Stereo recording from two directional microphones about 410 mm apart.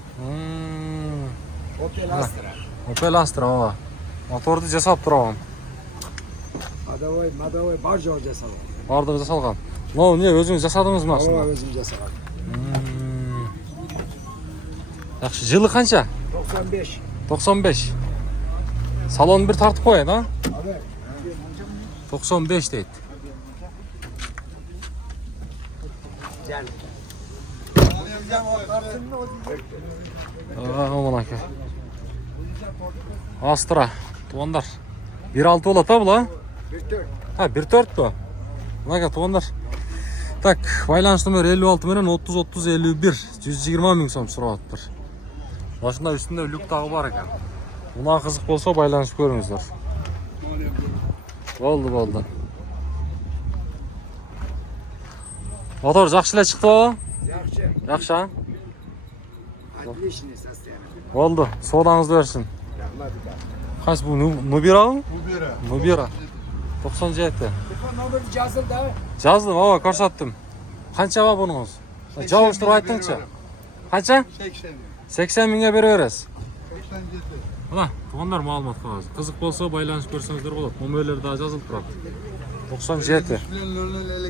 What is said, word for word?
Opel Astra. Opel Astra ova. Motorni jasab turaman. Madavoy, madavoy bar joy jasalgan. Barda jasalgan. Mana ne o'zingiz jasadingizmi aslida? Ova o'zim jasagan. Yaxshi, yili qancha? to'qson besh. to'qson besh. Salon bir tartib qo'ying, ha? to'qson besh deydi. Jan. Aman aka. Astra, tuğanlar. bir altı ola tabi la? bir dört. Ha, bir dört bu. Aka tuğanlar. Tak, baylanış numara elli altı menen otuz otuz elli bir. yüz yigirma ming so'm so'rayaptır. Başında üstünde lük tağı var ekan. Buna kızık bolsa baylanış görüңүздөр. Oldu, oldu. Motor жақшылай çıktı o? Yaxşı. Yaxşı ha? Отличный состояние. Oldu. Soğudanızı versin. Kaç bu? Nubira mı? Nubira. Nubira. to'qson yetti. Telefon nomeri yazıldı. Yazdım ama ko'rsatdim. Qancha va bununuz? Javuşturib aytingchi. Qancha? seksen. seksen mingga beraverasiz. seksen yetti. Mana, tuğanlar ma'lumot qog'ozi. Qiziq bo'lsa baylanishib ko'rsangizdar bo'ladi. Nomerlar da yozilib turadi. to'qson yetti.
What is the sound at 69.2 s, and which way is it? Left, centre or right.
Speech, centre.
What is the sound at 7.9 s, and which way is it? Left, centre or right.
Speech, right.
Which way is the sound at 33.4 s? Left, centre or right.
Centre.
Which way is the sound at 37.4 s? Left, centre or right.
Centre.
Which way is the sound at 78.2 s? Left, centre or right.
Centre.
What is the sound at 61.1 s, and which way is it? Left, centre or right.
Speech, centre.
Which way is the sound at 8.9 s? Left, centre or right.
Centre.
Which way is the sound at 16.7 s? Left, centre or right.
Centre.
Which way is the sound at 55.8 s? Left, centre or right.
Centre.